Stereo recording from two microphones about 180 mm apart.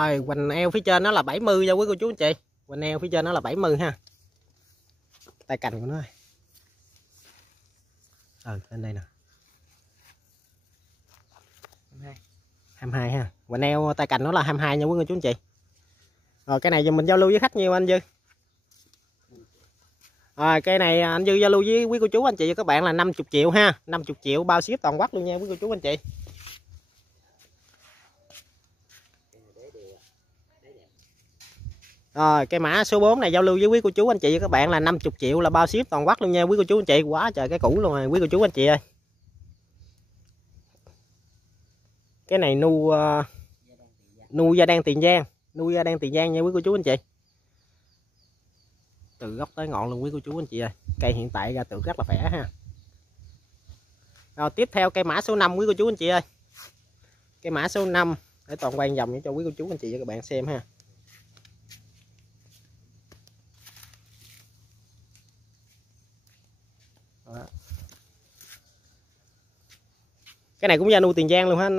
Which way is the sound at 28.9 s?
10° left (ahead or behind).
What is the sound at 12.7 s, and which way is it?
Speech, 10° left (ahead or behind).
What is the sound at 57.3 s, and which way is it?
Speech, 5° left (ahead or behind).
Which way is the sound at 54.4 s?
10° left (ahead or behind).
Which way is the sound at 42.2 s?
10° left (ahead or behind).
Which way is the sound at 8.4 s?
5° right (ahead or behind).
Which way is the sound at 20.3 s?
5° left (ahead or behind).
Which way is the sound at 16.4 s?
25° left (ahead or behind).